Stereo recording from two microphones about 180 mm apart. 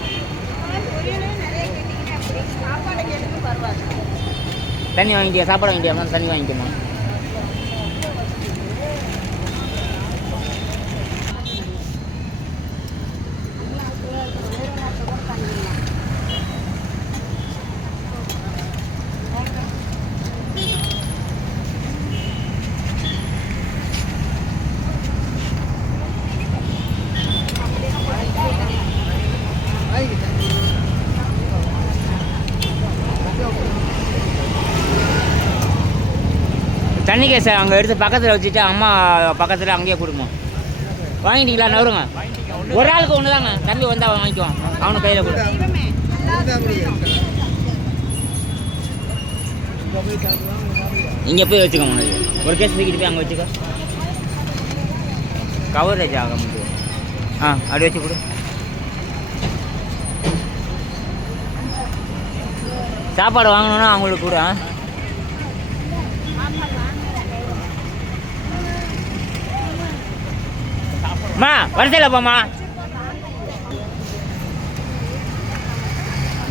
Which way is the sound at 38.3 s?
20° right (ahead or behind).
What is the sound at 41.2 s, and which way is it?
Speech, 25° right (ahead or behind).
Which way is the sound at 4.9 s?
15° left (ahead or behind).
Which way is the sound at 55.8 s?
10° left (ahead or behind).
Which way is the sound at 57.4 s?
15° left (ahead or behind).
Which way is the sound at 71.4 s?
5° left (ahead or behind).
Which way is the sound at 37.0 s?
15° right (ahead or behind).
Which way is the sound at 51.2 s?
30° right (ahead or behind).